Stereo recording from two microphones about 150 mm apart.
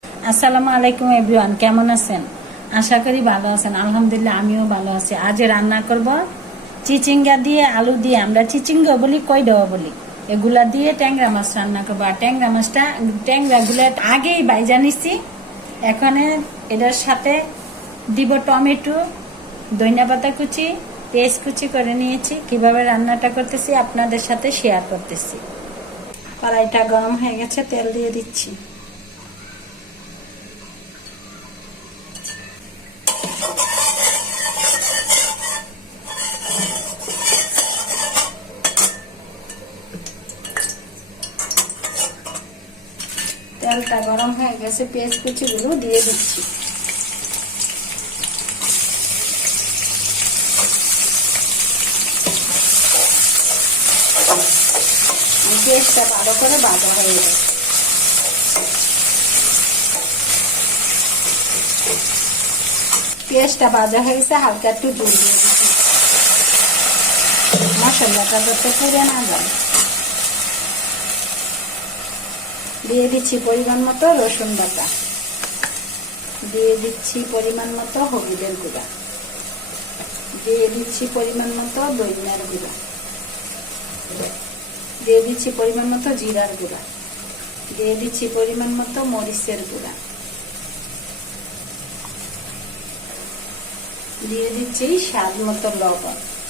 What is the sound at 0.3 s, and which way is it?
A woman's voice, 50° right (ahead or behind).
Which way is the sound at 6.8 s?
50° right (ahead or behind).